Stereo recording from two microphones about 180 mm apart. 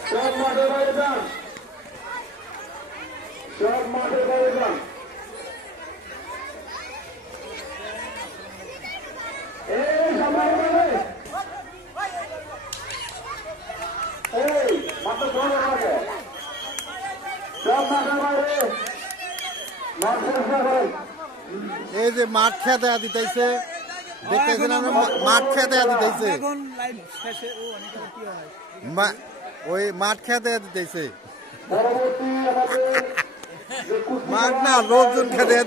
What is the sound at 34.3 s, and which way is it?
A man's voice, 20° left (ahead or behind).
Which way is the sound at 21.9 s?
25° right (ahead or behind).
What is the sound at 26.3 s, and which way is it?
A man's voice, 65° right (ahead or behind).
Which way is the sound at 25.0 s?
15° right (ahead or behind).